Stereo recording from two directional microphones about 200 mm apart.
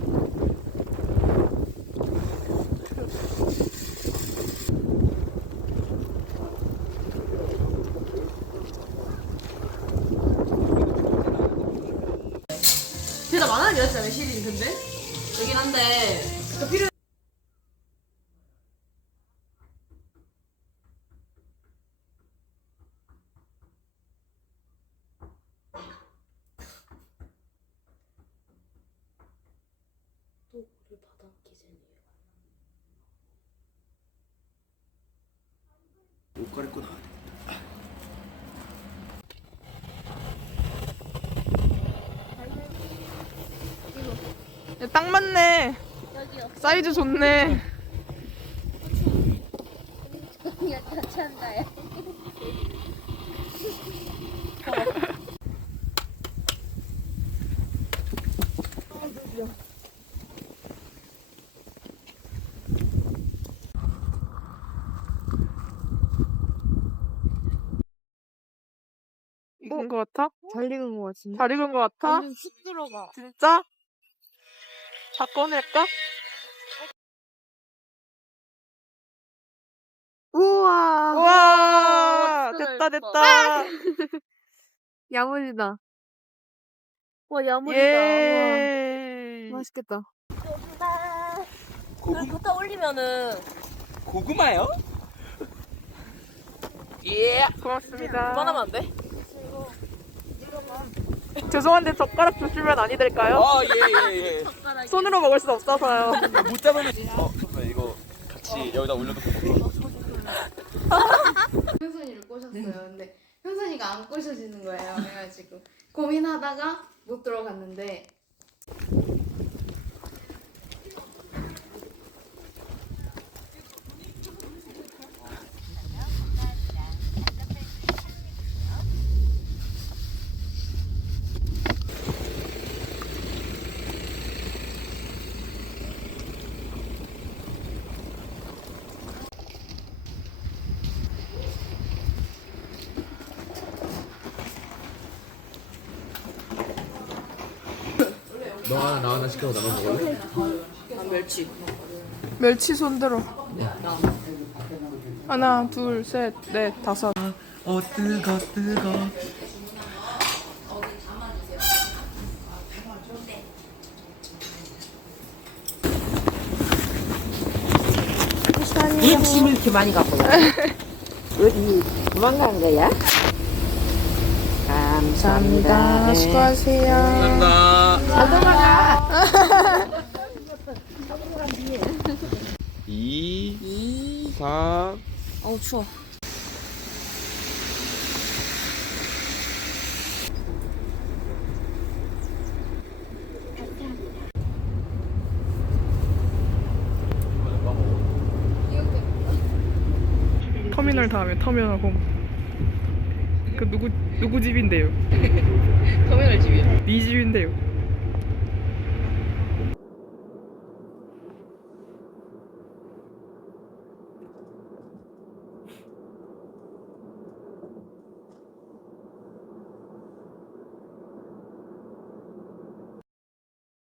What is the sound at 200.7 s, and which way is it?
Music, 15° left (ahead or behind).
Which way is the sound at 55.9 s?
70° left (ahead or behind).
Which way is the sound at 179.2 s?
20° left (ahead or behind).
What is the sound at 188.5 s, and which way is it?
Vehicle, 65° left (ahead or behind).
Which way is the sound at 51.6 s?
30° right (ahead or behind).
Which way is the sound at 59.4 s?
35° right (ahead or behind).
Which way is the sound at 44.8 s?
Centre (ahead or behind).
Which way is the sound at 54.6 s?
Centre (ahead or behind).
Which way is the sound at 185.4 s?
65° left (ahead or behind).